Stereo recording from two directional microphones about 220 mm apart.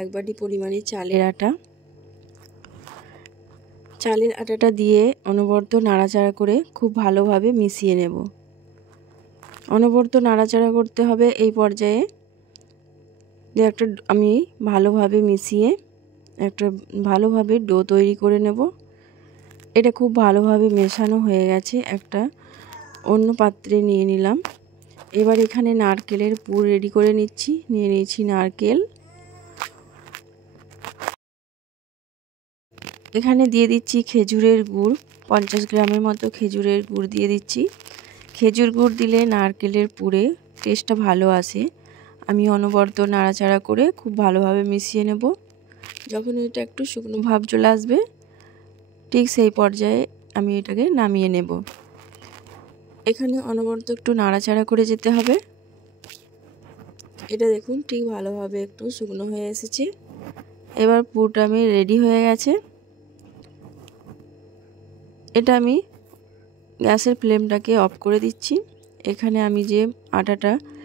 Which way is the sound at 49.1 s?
45° right (ahead or behind).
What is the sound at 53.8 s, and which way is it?
Speech, 45° right (ahead or behind).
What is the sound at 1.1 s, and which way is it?
Speech, 45° right (ahead or behind).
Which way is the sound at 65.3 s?
45° right (ahead or behind).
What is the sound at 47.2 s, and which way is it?
Speech, 45° right (ahead or behind).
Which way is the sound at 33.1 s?
45° right (ahead or behind).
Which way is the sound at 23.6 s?
40° right (ahead or behind).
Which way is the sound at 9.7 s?
40° right (ahead or behind).